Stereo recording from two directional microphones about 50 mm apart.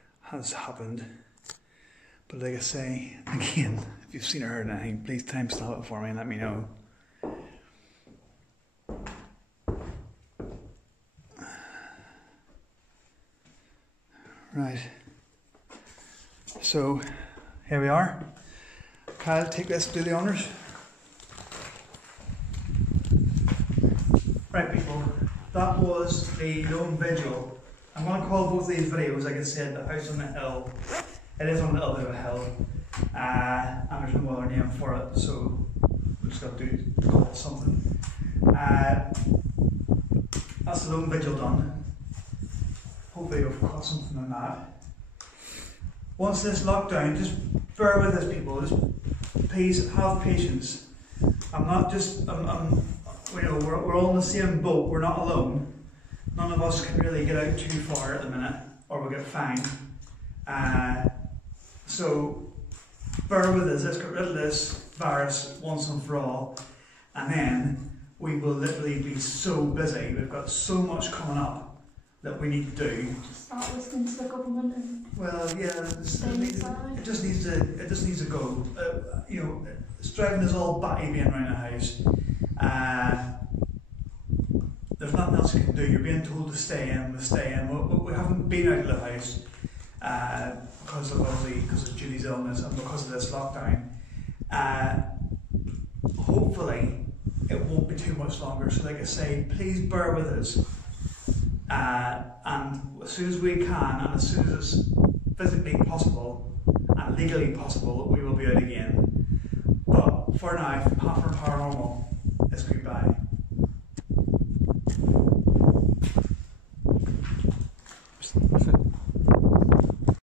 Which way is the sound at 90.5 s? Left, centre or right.
Centre.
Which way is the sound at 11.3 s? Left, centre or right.
Right.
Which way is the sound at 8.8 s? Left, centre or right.
Centre.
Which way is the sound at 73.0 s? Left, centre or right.
Centre.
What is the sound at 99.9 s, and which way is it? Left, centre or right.
A man's voice, centre.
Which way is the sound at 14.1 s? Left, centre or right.
Centre.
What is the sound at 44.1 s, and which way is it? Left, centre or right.
A man's voice, centre.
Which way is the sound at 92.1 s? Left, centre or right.
Centre.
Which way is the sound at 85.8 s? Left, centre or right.
Centre.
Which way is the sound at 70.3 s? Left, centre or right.
Centre.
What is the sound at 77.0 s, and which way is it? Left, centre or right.
Speech, centre.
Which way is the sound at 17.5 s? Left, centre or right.
Right.